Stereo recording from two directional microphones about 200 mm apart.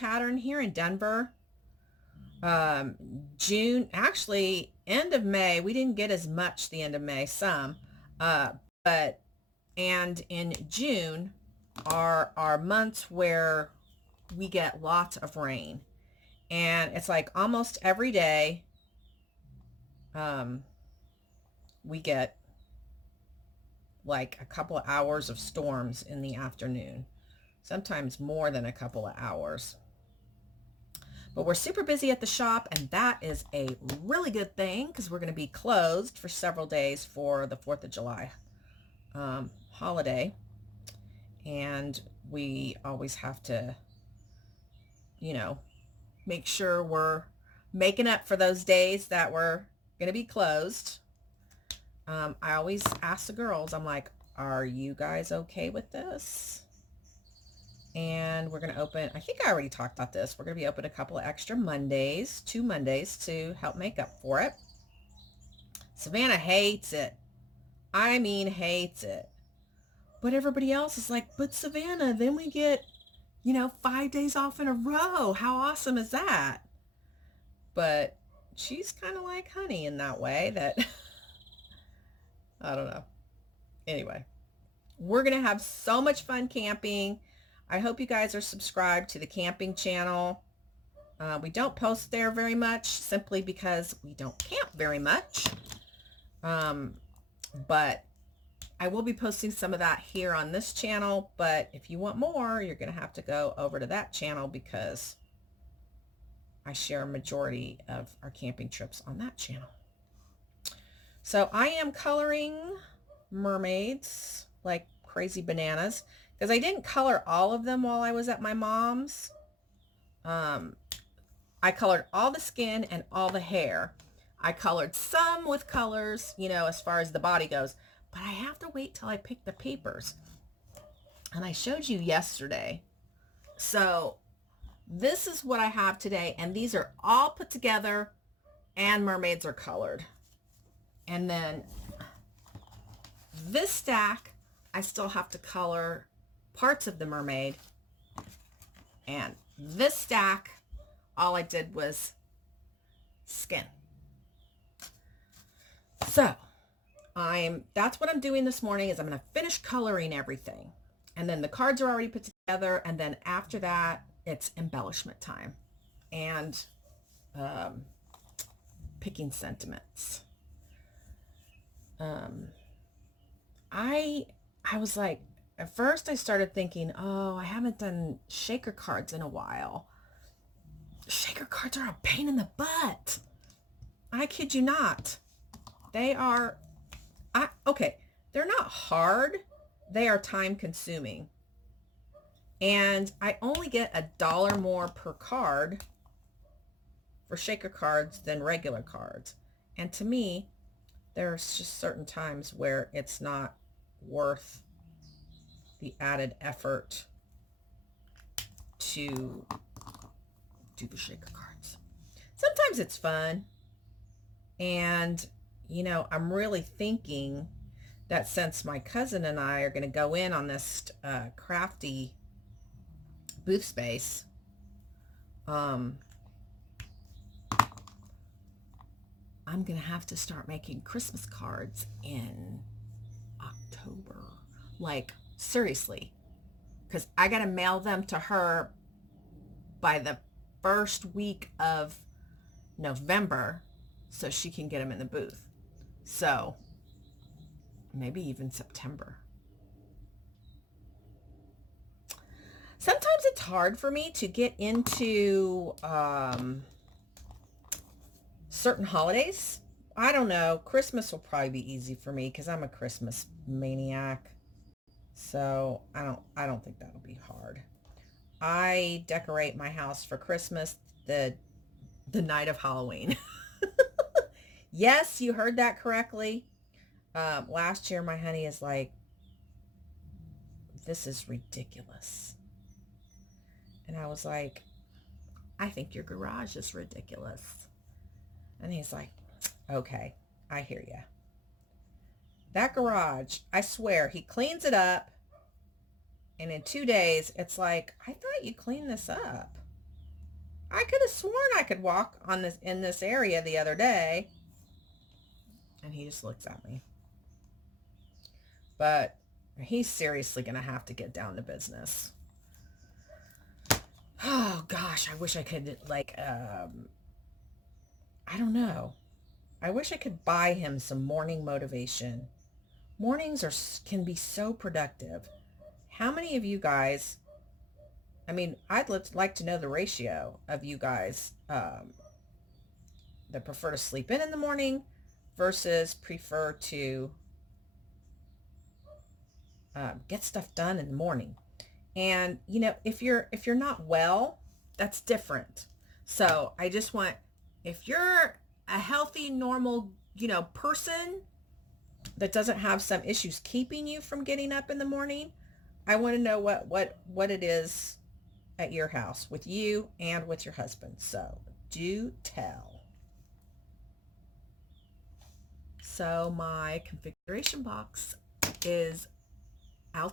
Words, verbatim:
pattern here in Denver. Um, June, actually end of May, we didn't get as much the end of May, some, uh, but, and in June are, are months where we get lots of rain, and it's like almost every day, um, we get like a couple of hours of storms in the afternoon, sometimes more than a couple of hours. But we're super busy at the shop, and that is a really good thing because we're going to be closed for several days for the fourth of July um, holiday. And we always have to, you know, make sure we're making up for those days that we're going to be closed. Um, I always ask the girls, I'm like, are you guys okay with this? And we're going to open, I think I already talked about this. We're going to be open a couple of extra Mondays, two Mondays to help make up for it. Savannah hates it. I mean, hates it. But everybody else is like, but Savannah, then we get, you know, five days off in a row. How awesome is that? But she's kind of like honey in that way that, I don't know. Anyway, we're going to have so much fun camping. I hope you guys are subscribed to the camping channel. Uh, we don't post there very much simply because we don't camp very much. Um, but I will be posting some of that here on this channel. But if you want more, you're going to have to go over to that channel because I share a majority of our camping trips on that channel. So I am coloring mermaids like crazy bananas. Because I didn't color all of them while I was at my mom's. Um, I colored all the skin and all the hair. I colored some with colors, you know, as far as the body goes. But I have to wait till I pick the papers. And I showed you yesterday. So this is what I have today. And these are all put together and mermaids are colored. And then this stack, I still have to color parts of the mermaid, and this stack, all I did was skin. So I'm that's what I'm doing this morning is I'm going to finish coloring everything, and then the cards are already put together, and then after that it's embellishment time and um, picking sentiments. um, I I was like, at first I started thinking, oh, I haven't done shaker cards in a while. Shaker cards are a pain in the butt. I kid you not. They are, I okay, they're not hard. They are time consuming. And I only get a dollar more per card for shaker cards than regular cards. And to me, there's just certain times where it's not worth the added effort to do the shaker cards. Sometimes it's fun, and you know, I'm really thinking that since my cousin and I are going to go in on this uh, crafty booth space, um, I'm going to have to start making Christmas cards in October. Like, seriously. Because I got to mail them to her by the first week of November so she can get them in the booth. So, maybe even September. Sometimes it's hard for me to get into um, certain holidays. I don't know. Christmas will probably be easy for me because I'm a Christmas maniac. So I don't I don't think that'll be hard. I decorate my house for Christmas the the night of Halloween. Yes, you heard that correctly. Um, last year my honey is like, this is ridiculous. And I was like, I think your garage is ridiculous. And he's like, okay, I hear ya. That garage, I swear, he cleans it up, and in two days, it's like, I thought you cleaned this up. I could have sworn I could walk on this in this area the other day. And he just looks at me. But he's seriously going to have to get down to business. Oh, gosh, I wish I could, like, um, I don't know. I wish I could buy him some morning motivation. Mornings are can be so productive. How many of you guys, I mean, I'd like to know the ratio of you guys um, that prefer to sleep in in the morning versus prefer to uh, get stuff done in the morning. And, you know, if you're if you're not well, that's different. So I just want, if you're a healthy, normal, you know, person that doesn't have some issues keeping you from getting up in the morning, I want to know what, what, what it is at your house with you and with your husband. So do tell. So my configuration box is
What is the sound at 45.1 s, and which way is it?
Speech, centre (ahead or behind).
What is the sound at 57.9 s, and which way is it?
Speech, centre (ahead or behind).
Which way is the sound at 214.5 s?
Centre (ahead or behind).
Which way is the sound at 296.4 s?
5° right (ahead or behind).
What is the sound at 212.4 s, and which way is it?
Speech, centre (ahead or behind).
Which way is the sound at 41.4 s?
Centre (ahead or behind).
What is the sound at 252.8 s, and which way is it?
Speech, 5° right (ahead or behind).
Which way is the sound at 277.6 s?
5° right (ahead or behind).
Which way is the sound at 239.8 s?
Centre (ahead or behind).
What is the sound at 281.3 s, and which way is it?
Speech, 5° right (ahead or behind).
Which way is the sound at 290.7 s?
5° right (ahead or behind).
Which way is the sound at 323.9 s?
5° right (ahead or behind).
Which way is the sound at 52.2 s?
Centre (ahead or behind).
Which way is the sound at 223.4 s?
Centre (ahead or behind).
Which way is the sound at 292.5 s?
5° right (ahead or behind).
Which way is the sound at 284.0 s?
5° right (ahead or behind).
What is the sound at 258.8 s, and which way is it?
Speech, 5° right (ahead or behind).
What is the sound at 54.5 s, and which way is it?
Speech, centre (ahead or behind).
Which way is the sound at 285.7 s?
5° right (ahead or behind).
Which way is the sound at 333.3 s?
5° right (ahead or behind).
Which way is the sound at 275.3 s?
25° right (ahead or behind).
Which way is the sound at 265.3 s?
Centre (ahead or behind).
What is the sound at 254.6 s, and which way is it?
Speech, 5° right (ahead or behind).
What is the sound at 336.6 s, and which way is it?
Speech, 5° right (ahead or behind).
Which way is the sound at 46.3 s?
Centre (ahead or behind).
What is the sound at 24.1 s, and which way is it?
Speech, centre (ahead or behind).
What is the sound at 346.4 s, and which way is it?
Speech, 5° right (ahead or behind).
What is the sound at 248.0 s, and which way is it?
Speech, 5° right (ahead or behind).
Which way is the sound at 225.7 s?
30° right (ahead or behind).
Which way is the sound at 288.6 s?
5° right (ahead or behind).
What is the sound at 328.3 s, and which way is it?
Speech, 5° right (ahead or behind).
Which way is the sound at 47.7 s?
Centre (ahead or behind).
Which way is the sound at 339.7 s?
5° right (ahead or behind).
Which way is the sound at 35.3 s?
Centre (ahead or behind).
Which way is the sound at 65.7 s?
Centre (ahead or behind).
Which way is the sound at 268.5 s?
5° right (ahead or behind).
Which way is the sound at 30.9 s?
Centre (ahead or behind).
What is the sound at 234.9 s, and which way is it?
Speech, 5° right (ahead or behind).